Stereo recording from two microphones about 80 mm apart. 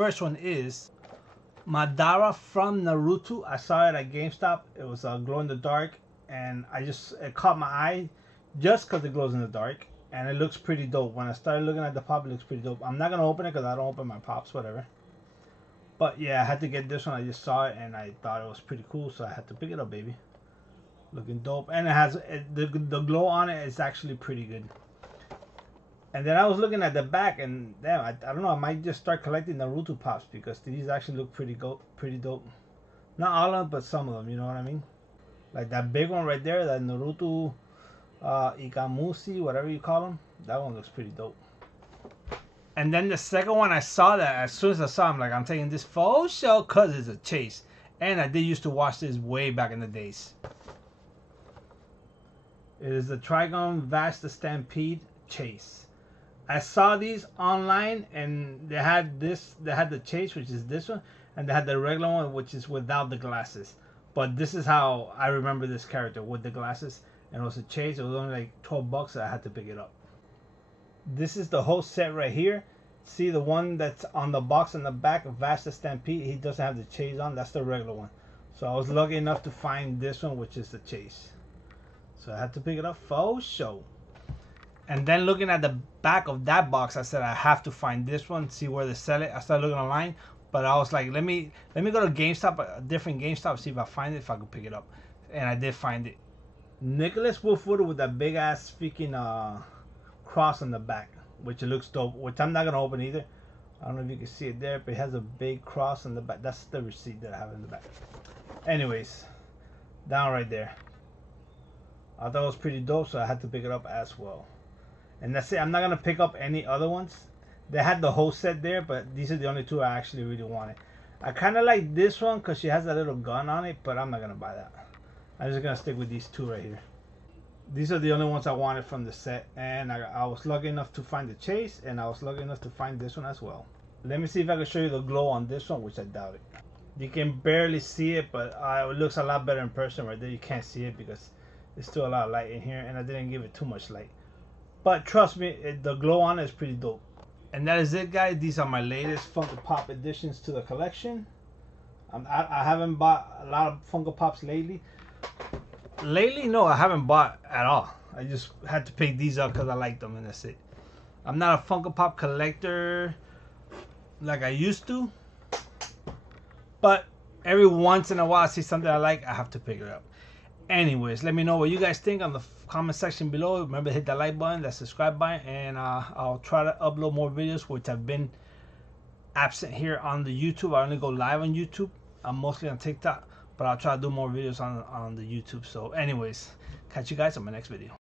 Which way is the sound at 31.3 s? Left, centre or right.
Centre.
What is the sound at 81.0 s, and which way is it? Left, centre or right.
Speech, right.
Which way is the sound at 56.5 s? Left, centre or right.
Centre.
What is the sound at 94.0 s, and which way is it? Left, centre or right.
A man's voice, centre.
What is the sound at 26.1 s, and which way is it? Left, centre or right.
Speech, left.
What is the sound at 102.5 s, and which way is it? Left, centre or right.
A man's voice, left.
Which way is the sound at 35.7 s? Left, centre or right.
Left.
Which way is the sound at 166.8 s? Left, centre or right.
Centre.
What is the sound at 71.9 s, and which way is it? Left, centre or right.
Speech, centre.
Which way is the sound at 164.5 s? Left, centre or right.
Centre.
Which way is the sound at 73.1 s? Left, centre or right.
Left.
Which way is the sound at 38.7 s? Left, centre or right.
Left.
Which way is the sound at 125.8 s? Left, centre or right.
Centre.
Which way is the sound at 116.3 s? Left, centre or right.
Centre.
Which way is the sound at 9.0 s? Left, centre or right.
Left.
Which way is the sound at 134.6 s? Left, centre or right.
Centre.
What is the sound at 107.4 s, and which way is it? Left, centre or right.
A man's voice, centre.